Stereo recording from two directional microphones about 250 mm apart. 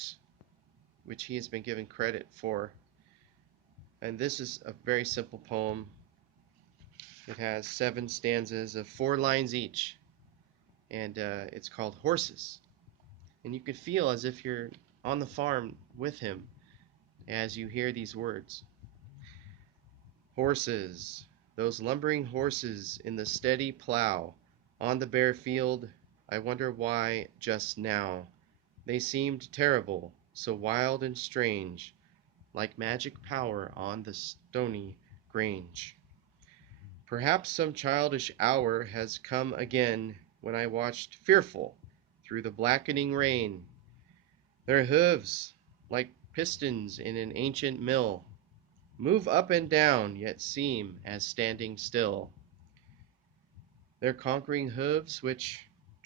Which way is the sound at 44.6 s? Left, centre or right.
Right.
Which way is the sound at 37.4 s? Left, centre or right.
Right.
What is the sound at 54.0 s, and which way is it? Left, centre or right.
Speech, right.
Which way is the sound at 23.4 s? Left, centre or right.
Right.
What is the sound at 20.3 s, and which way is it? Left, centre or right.
Speech, right.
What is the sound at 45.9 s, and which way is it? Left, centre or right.
Speech, right.